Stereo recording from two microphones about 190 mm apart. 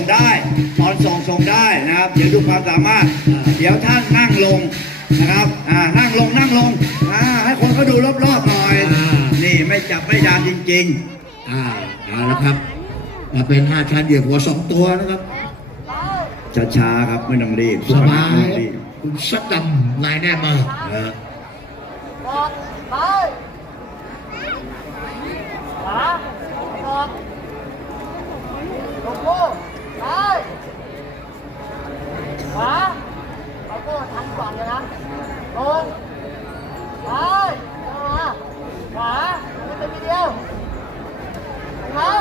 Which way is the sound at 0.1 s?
45° left (ahead or behind).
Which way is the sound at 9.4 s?
55° left (ahead or behind).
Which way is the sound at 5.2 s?
50° left (ahead or behind).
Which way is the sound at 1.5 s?
50° left (ahead or behind).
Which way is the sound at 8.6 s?
55° left (ahead or behind).